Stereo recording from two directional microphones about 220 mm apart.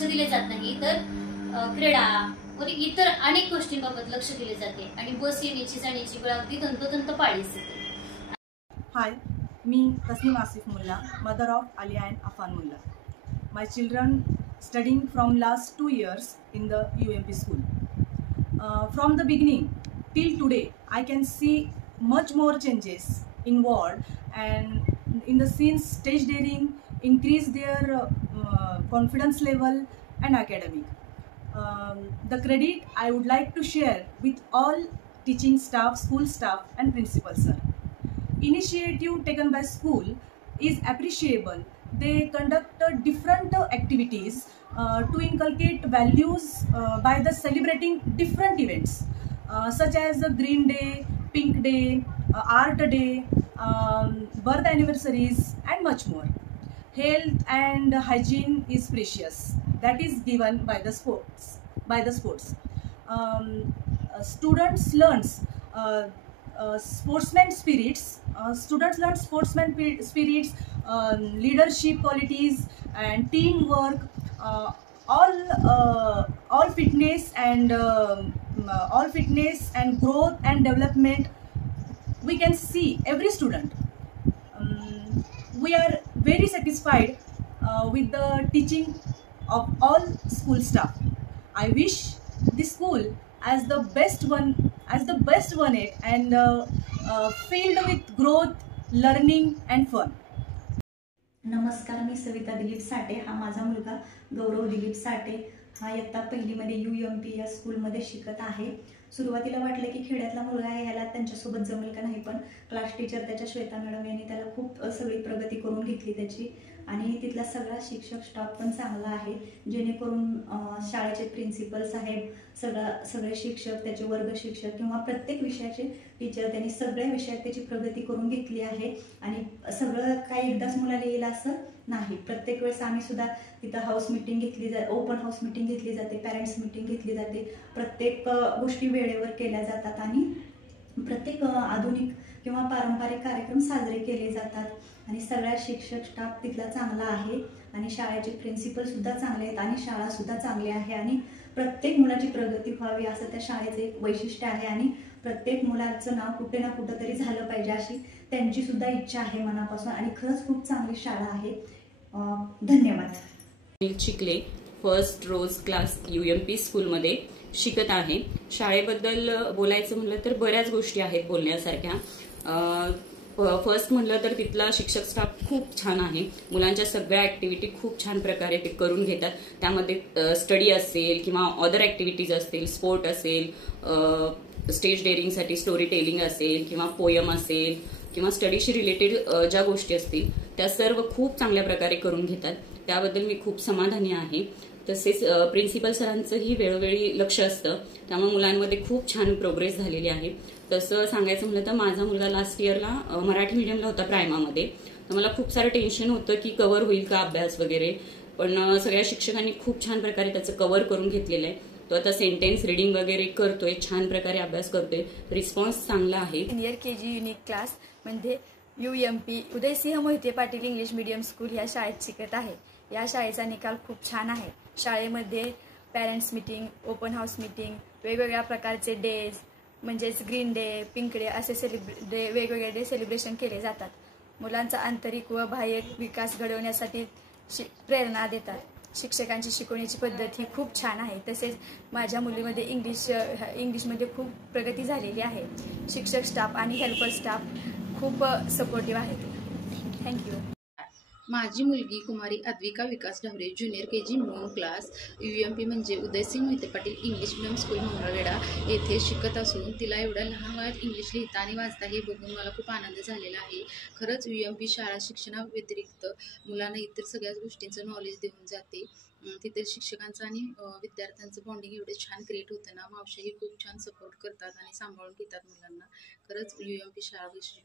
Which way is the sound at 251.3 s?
20° left (ahead or behind).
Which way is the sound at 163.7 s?
20° left (ahead or behind).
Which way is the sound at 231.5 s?
15° right (ahead or behind).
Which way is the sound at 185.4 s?
15° left (ahead or behind).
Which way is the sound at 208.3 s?
20° left (ahead or behind).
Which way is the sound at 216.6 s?
10° right (ahead or behind).